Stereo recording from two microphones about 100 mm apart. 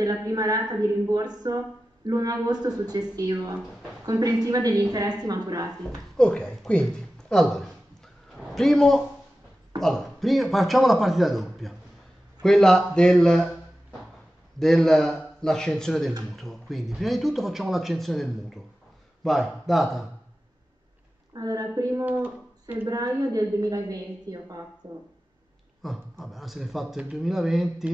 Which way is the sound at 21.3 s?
40° right (ahead or behind).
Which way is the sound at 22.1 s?
20° right (ahead or behind).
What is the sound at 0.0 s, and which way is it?
A woman's voice, 40° right (ahead or behind).